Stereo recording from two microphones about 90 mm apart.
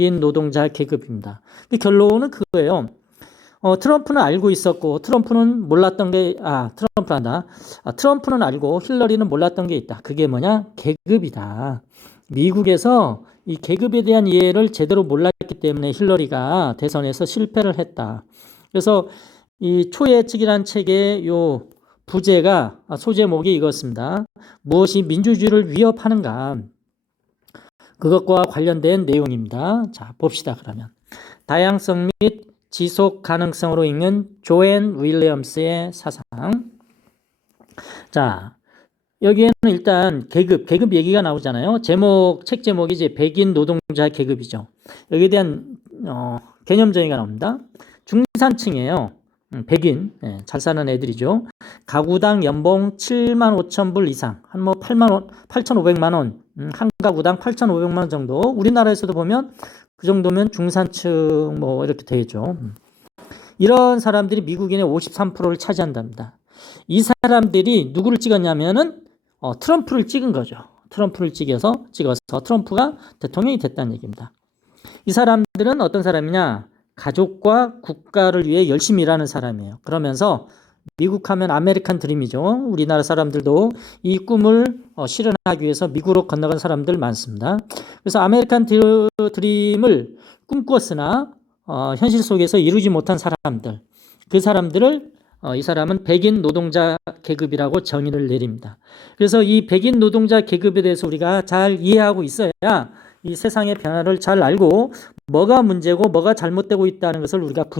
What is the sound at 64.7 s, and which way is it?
Speech, 40° left (ahead or behind).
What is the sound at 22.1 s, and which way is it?
Speech, 45° left (ahead or behind).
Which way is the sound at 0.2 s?
40° left (ahead or behind).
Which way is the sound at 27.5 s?
40° left (ahead or behind).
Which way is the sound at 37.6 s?
45° left (ahead or behind).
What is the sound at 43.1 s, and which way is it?
Speech, 45° left (ahead or behind).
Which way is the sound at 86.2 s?
45° left (ahead or behind).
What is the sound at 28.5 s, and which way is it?
Speech, 45° left (ahead or behind).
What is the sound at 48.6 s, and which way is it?
Speech, 45° left (ahead or behind).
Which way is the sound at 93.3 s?
55° left (ahead or behind).